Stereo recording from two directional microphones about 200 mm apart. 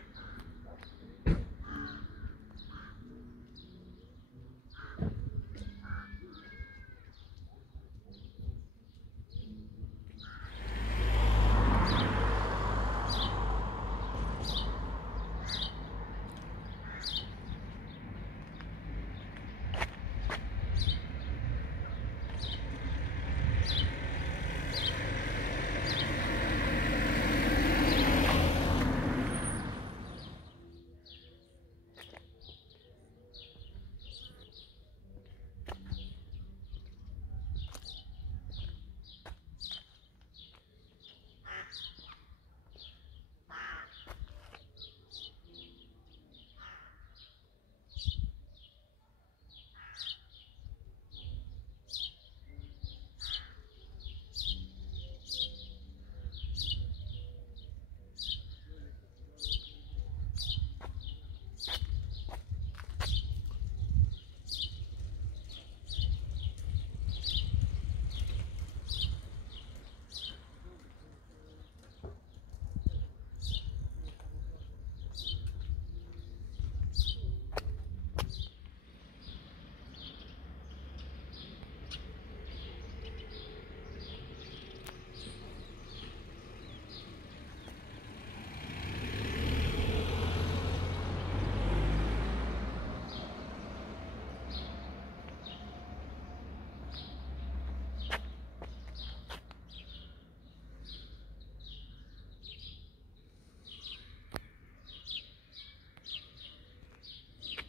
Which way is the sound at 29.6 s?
25° right (ahead or behind).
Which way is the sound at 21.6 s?
50° left (ahead or behind).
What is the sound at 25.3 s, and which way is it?
Vehicle, 40° left (ahead or behind).